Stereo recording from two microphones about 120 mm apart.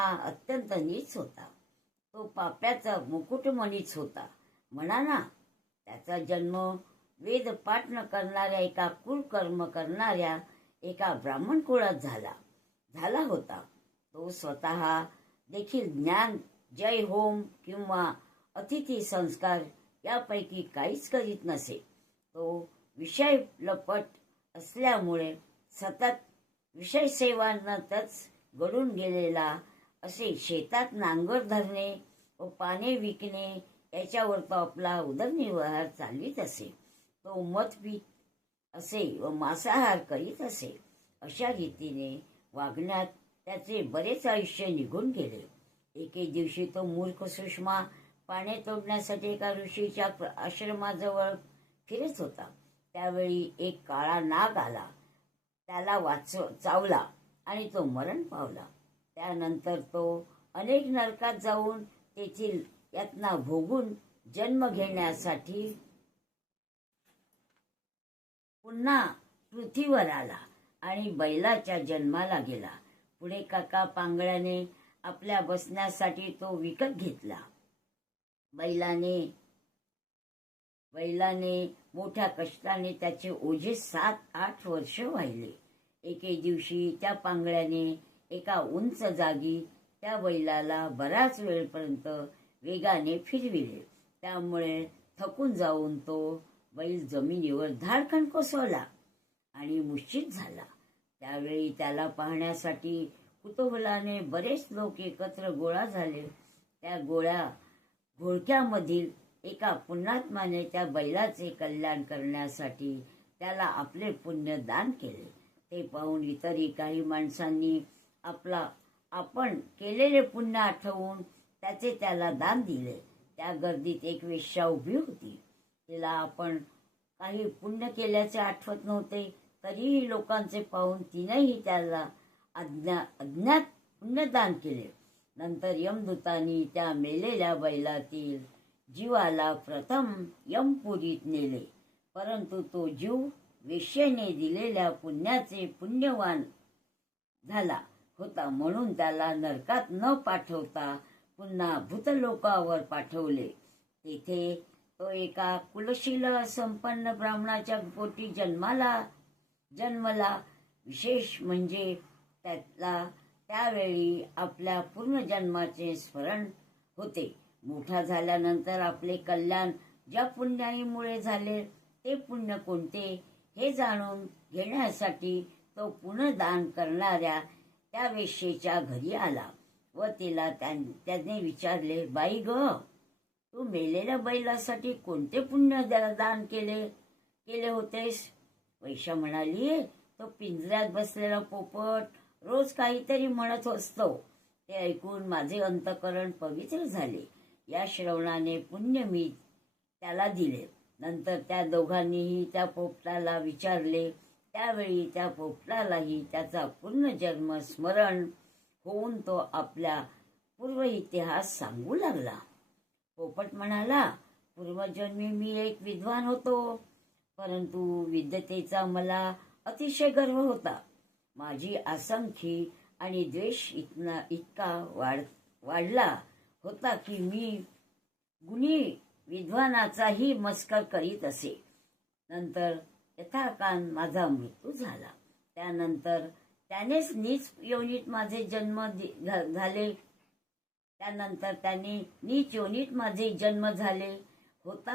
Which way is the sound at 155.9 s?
25° right (ahead or behind).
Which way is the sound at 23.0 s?
25° right (ahead or behind).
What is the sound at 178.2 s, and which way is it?
Speech, 25° right (ahead or behind).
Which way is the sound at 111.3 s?
20° right (ahead or behind).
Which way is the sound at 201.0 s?
20° right (ahead or behind).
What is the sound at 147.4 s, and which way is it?
Speech, 20° right (ahead or behind).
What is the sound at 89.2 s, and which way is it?
Speech, 25° right (ahead or behind).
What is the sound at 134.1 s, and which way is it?
Speech, 25° right (ahead or behind).